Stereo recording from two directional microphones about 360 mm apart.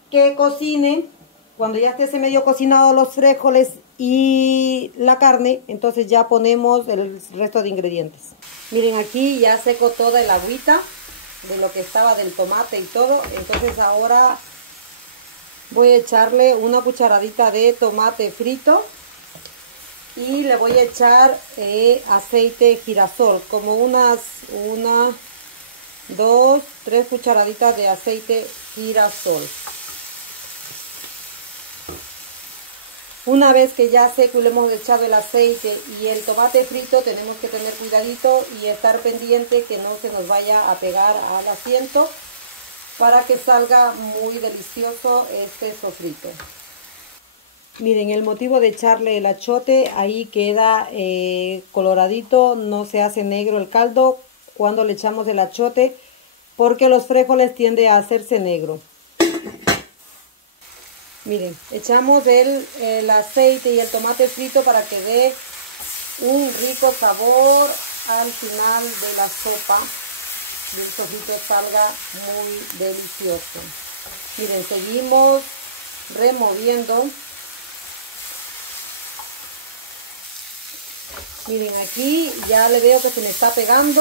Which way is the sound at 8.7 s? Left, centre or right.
Centre.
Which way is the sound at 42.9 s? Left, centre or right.
Right.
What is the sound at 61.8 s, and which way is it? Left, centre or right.
Speech, right.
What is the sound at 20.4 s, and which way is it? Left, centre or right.
Speech, right.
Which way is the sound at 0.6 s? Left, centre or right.
Centre.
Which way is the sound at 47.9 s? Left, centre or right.
Centre.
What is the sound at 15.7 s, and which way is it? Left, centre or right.
Speech, right.